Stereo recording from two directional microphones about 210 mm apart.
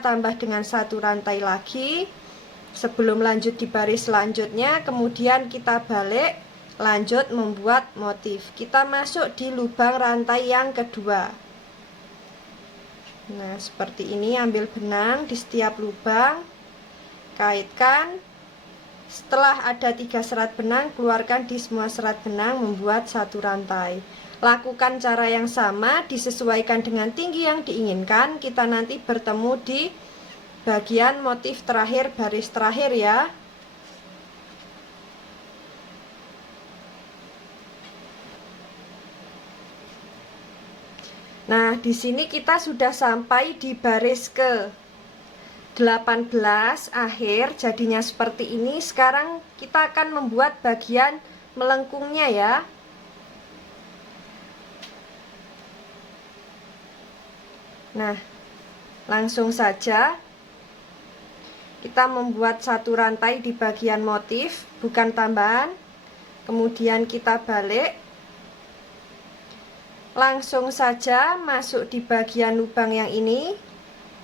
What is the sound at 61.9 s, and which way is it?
A woman's voice, 15° left (ahead or behind).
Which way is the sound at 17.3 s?
20° left (ahead or behind).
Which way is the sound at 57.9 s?
15° left (ahead or behind).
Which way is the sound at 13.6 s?
20° left (ahead or behind).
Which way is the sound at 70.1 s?
15° left (ahead or behind).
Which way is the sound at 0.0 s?
20° left (ahead or behind).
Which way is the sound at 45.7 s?
15° left (ahead or behind).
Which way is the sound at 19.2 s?
20° left (ahead or behind).